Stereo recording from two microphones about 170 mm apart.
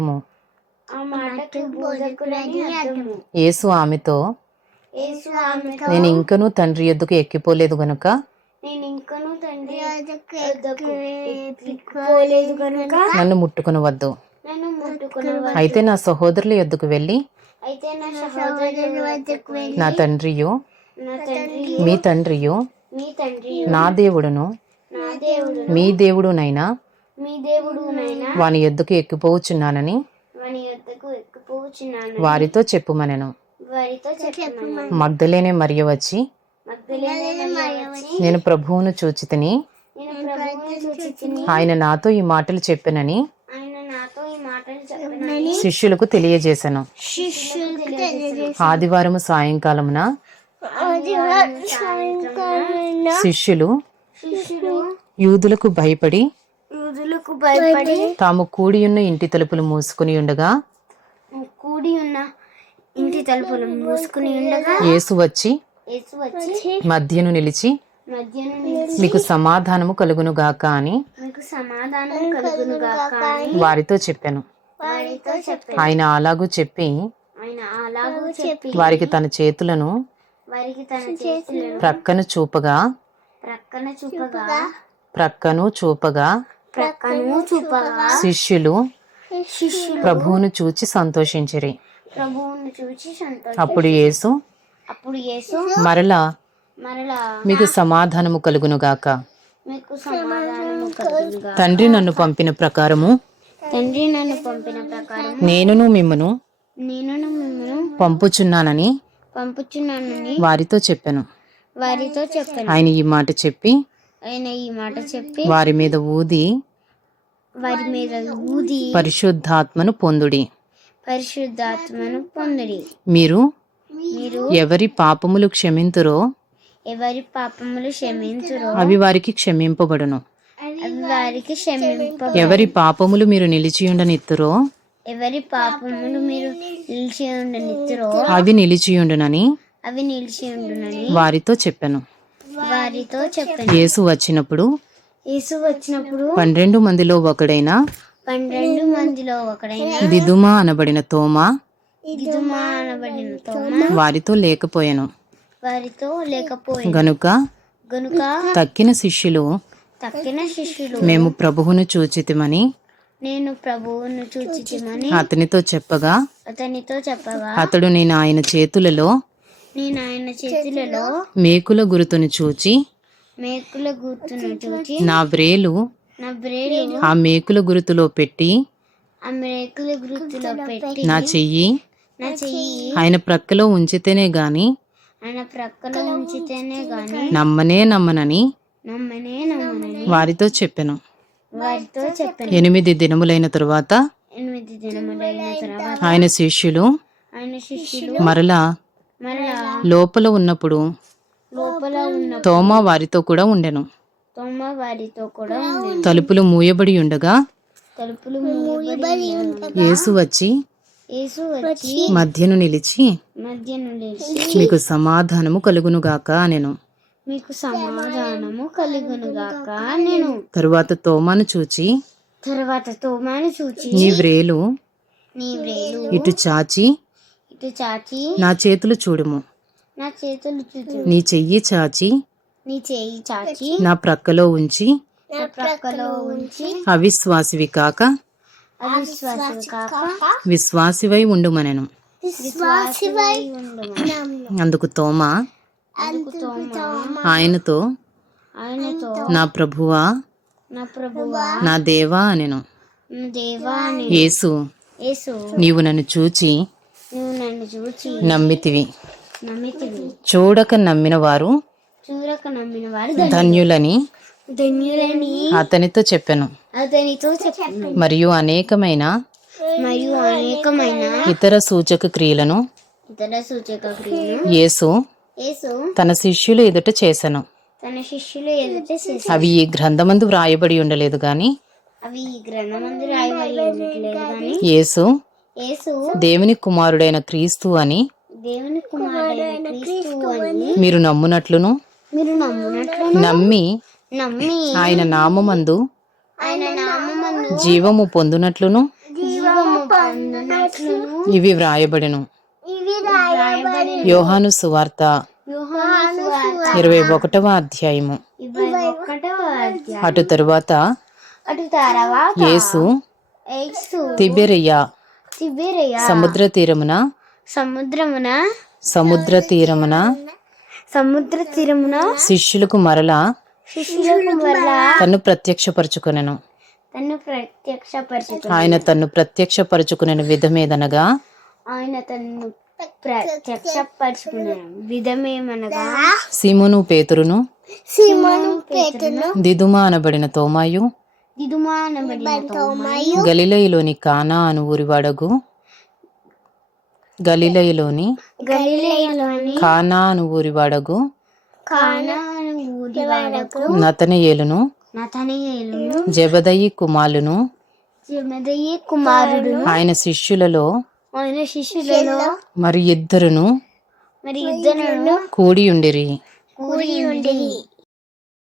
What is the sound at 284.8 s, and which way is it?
A woman's voice, 35° left (ahead or behind).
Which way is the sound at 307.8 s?
15° left (ahead or behind).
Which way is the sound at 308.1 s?
20° left (ahead or behind).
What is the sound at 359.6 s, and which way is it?
Speech, 15° left (ahead or behind).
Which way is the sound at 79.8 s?
10° right (ahead or behind).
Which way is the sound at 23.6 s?
20° right (ahead or behind).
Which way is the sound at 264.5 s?
45° left (ahead or behind).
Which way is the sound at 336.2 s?
20° left (ahead or behind).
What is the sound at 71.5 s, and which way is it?
A woman's voice, 45° right (ahead or behind).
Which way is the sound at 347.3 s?
10° left (ahead or behind).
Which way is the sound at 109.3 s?
10° left (ahead or behind).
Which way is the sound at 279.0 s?
Centre (ahead or behind).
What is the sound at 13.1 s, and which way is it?
Speech, 20° right (ahead or behind).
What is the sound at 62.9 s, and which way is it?
A woman's voice, 40° right (ahead or behind).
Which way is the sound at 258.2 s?
20° right (ahead or behind).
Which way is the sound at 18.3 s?
20° right (ahead or behind).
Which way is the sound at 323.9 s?
Centre (ahead or behind).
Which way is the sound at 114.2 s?
Centre (ahead or behind).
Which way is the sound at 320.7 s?
10° left (ahead or behind).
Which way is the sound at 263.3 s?
5° right (ahead or behind).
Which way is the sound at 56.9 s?
45° right (ahead or behind).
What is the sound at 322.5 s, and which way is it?
A woman's voice, 20° left (ahead or behind).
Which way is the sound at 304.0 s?
20° left (ahead or behind).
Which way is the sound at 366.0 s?
10° right (ahead or behind).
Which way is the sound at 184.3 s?
10° right (ahead or behind).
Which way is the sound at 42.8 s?
15° right (ahead or behind).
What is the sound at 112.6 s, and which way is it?
Speech, 15° right (ahead or behind).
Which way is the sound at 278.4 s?
45° left (ahead or behind).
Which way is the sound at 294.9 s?
10° left (ahead or behind).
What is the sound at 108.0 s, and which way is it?
A woman's voice, 20° right (ahead or behind).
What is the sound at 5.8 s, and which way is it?
Speech, 20° right (ahead or behind).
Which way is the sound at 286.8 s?
35° left (ahead or behind).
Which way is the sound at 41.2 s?
20° right (ahead or behind).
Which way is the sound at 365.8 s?
Centre (ahead or behind).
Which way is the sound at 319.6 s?
20° left (ahead or behind).